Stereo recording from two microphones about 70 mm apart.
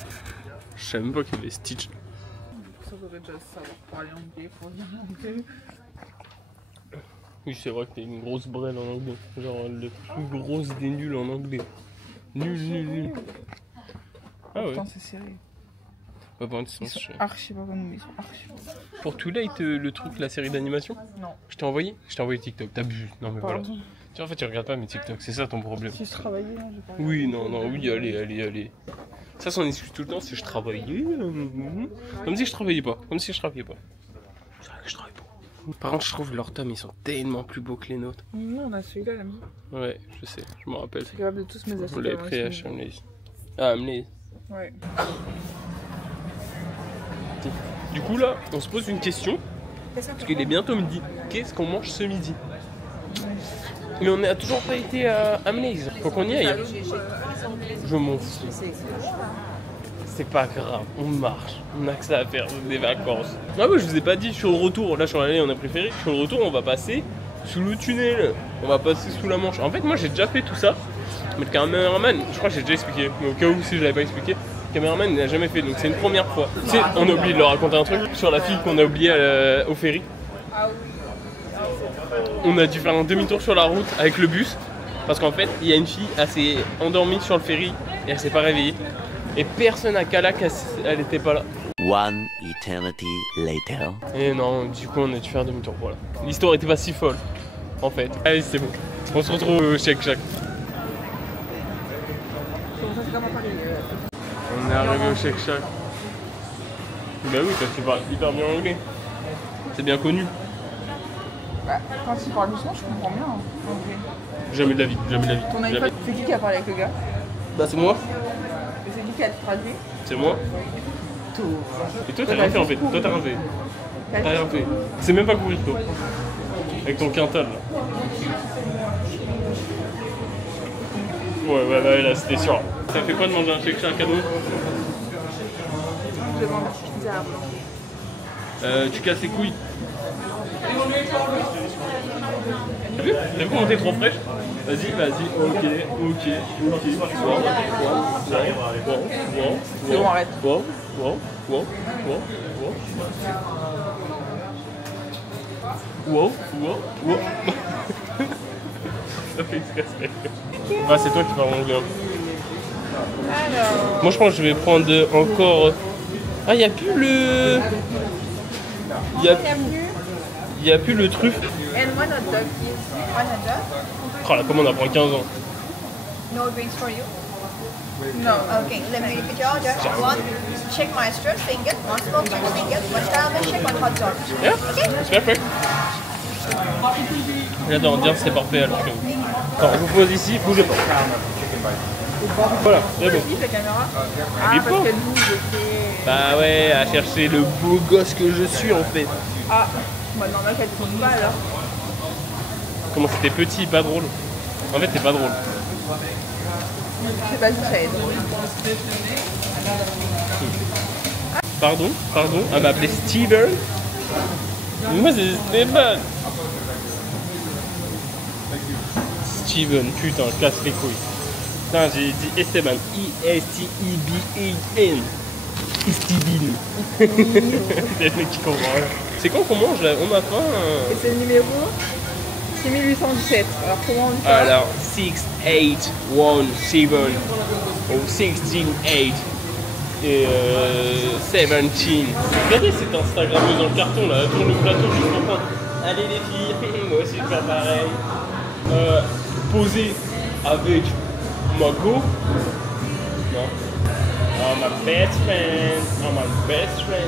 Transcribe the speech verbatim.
Je savais même pas qu'il y avait Stitch. Ça devrait déjà savoir parler anglais pour dire anglais. Oui, c'est vrai que t'es une grosse brêle en anglais. Genre le plus grosse des nuls en anglais. Nul, nul, nul. Ah ouais. Pourtant c'est sérieux. Bah, bon, ils sont archi pas comme nous, ils sont archi pas. Pour Too Late, le truc, la série d'animation? Non. Je t'ai envoyé? Je t'ai envoyé TikTok, t'as bu. Non mais Pardon. Voilà. Tu vois, en fait tu regardes pas mes TikTok, c'est ça ton problème. Si je travaillais, non, j'ai pas regardé. Oui, non, non, oui, allez, allez, allez. Ça, son excuse tout le temps, c'est je travaillais. Comme si je travaillais pas, comme si je travaillais pas. C'est vrai que je travaille pas. Par contre, je trouve leurs tomes, ils sont tellement plus beaux que les nôtres. Non, on a celui-là, là. Ouais, je sais, je me rappelle. C'est capable de tous mes acheter. Vous l'avez pris à Hamleys. Ah, Hamleys. Ouais. Du coup, là, on se pose une question. Parce qu'il est bientôt midi. Qu'est-ce qu'on mange ce midi? Mais on n'a toujours pas été à Hamleys. Faut qu'on y aille. Je m'en fous. C'est pas grave, on marche, on a que ça à faire, des vacances. Ah ouais, je vous ai pas dit, sur le retour, là sur l'allée on a préféré, sur le retour on va passer sous le tunnel, on va passer sous la Manche. En fait moi j'ai déjà fait tout ça, mais le caméraman, je crois que j'ai déjà expliqué, mais au cas où si je l'avais pas expliqué, le caméraman il l'a jamais fait, donc c'est une première fois. Tu sais, on a oublié de leur raconter un truc sur la fille qu'on a oublié euh, au ferry. On a dû faire un demi-tour sur la route avec le bus, parce qu'en fait il y a une fille, elle s'est endormie sur le ferry et elle s'est pas réveillée. Et personne à Calac, elle était pas là. One eternity later. Et non, du coup on a dû faire demi-tour, voilà. L'histoire était pas si folle, en fait. Allez, c'est bon. On se retrouve au Shake Shack. On est arrivé au Shake Shack. Bah oui, parce qu'il parle hyper bien anglais. C'est bien connu. Bah, quand il parle doucement, je comprends bien anglais. Jamais de la vie, jamais de la vie. Ton iPhone, c'est qui qui a parlé avec le gars? Bah c'est moi. C'est qui qui a traduit? C'est moi. Tout. Et toi t'as rien fait en fait, toi t'as rien fait. T'as rien fait. C'est même pas courir toi. Avec ton quintal là. Ouais ouais ouais là c'était sûr. Ça fait quoi de manger un Shake Shack à cadeau? Je demande pizza à blanc. Euh tu casses les couilles. T'as vu? T'as vu comment t'es trop fraîche? Vas-y, vas-y, ok, ok, ok, bon, bon, bon, bon, c'est bon, arrête. Bon, bon, bon, bon, bon. Wow, wow, wow. Ça fait exprès. Ah, c'est toi qui parles anglais. Alors... Moi, je pense que je vais prendre encore... Ah, il n'y a plus le... Il n'y a... Y a plus le truffe. And one hot dog. One hot dog. Oh la commande elle prend quinze ans. No drinks for you? No. Okay, let me repeat your order. One chicken maestro finger, one smoked chicken finger, one style milkshake, one hot dog. Yeah, okay. It's perfect. J'adore dire c'est parfait alors que... Attends, je vous pose ici, bougez pas. Voilà, c'est bon. La caméra. Ah, parce qu'elle bouge, c'est... Bah ouais, à chercher le beau gosse que je suis en fait. Ah, bah non, mais qu'elle tourne pas alors. Comment c'était petit, pas drôle. En fait, c'est pas drôle. Je sais pas si ça aide. Pardon, pardon, elle m'appelait Steven. Moi, c'est Steven. Steven, putain, casse les couilles. Putain, j'ai dit Esteban. I S T I B A N. Steven. C'est le mec qui comprend rien. C'est quand qu'on mange là? On a faim. Et c'est le numéro six mille huit cent dix-sept. Alors comment on dit ça? Alors six eight one seven ou six eight et euh, dix-sept. Regardez cette Instagrammeuse dans le carton là, elle tourne le plateau juste pour prendre. Allez les filles, moi aussi je vais faire pareil. Euh, poser avec ma go. Non. Oh my best friend. Oh my best friend.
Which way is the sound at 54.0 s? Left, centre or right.
Centre.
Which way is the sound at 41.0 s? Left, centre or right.
Right.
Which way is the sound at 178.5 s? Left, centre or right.
Centre.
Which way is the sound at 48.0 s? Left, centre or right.
Centre.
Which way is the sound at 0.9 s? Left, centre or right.
Centre.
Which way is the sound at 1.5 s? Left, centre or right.
Centre.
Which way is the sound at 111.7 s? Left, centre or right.
Centre.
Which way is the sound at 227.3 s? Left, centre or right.
Centre.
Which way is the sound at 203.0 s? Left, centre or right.
Centre.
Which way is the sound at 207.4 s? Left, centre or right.
Left.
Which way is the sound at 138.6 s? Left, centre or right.
Centre.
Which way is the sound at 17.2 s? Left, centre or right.
Left.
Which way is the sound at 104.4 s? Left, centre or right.
Centre.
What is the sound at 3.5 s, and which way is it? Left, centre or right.
Speech, right.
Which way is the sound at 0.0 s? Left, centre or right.
Centre.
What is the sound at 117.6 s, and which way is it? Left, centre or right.
A man's voice, centre.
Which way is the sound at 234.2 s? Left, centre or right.
Centre.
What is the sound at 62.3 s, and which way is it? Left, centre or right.
Speech, centre.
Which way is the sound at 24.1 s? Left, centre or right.
Centre.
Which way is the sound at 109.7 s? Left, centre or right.
Centre.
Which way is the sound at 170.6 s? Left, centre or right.
Right.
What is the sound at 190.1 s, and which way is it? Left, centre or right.
Speech, centre.